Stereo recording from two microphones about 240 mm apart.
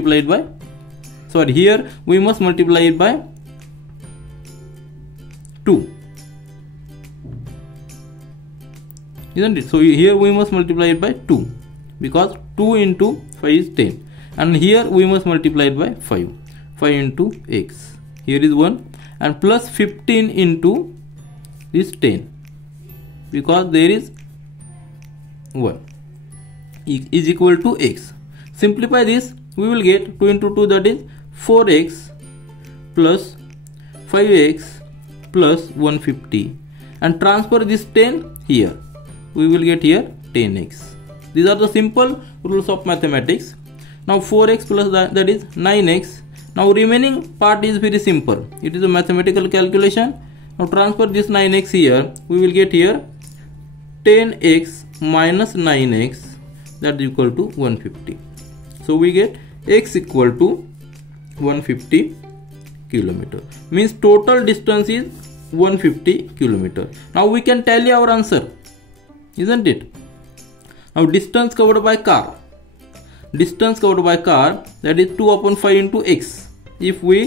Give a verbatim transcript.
multiply it by, sorry, here we must multiply it by two, isn't it? So here we must multiply it by two, because two into five is ten, and here we must multiply it by five, five into x, here is one, and plus fifteen into this ten, because there is one, is equal to x. Simplify this, we will get two into two, that is four x plus five x plus one hundred fifty, and transfer this ten here, we will get here ten x. These are the simple rules of mathematics. Now four x plus that, that is nine x. Now remaining part is very simple, it is a mathematical calculation. Now transfer this nine x here, we will get here ten x minus nine x, that is equal to one hundred fifty. So we get x equal to one hundred fifty kilometer, means total distance is one hundred fifty kilometer. Now we can tally our answer, isn't it? Now distance covered by car, distance covered by car, that is two upon five into x. If we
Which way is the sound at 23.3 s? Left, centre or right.
Left.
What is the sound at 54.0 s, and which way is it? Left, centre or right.
Speech, left.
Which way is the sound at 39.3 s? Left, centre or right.
Left.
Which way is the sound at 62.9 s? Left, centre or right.
Left.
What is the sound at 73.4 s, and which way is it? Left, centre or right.
Speech, left.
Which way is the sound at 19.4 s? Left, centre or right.
Left.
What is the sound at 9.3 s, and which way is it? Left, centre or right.
Speech, left.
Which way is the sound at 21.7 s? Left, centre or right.
Left.